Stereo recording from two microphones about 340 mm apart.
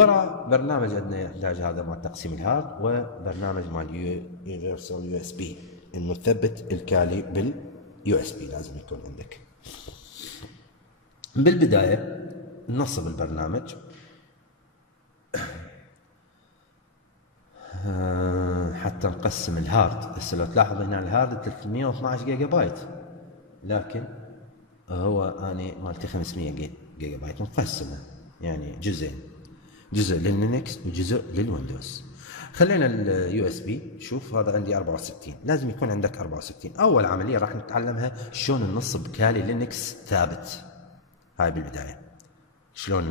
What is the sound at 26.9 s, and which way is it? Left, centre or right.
A man's voice, left.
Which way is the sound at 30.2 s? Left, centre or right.
Left.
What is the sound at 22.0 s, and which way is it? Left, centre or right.
A man's voice, left.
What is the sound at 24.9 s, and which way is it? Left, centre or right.
A man's voice, left.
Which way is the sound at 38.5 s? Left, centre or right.
Left.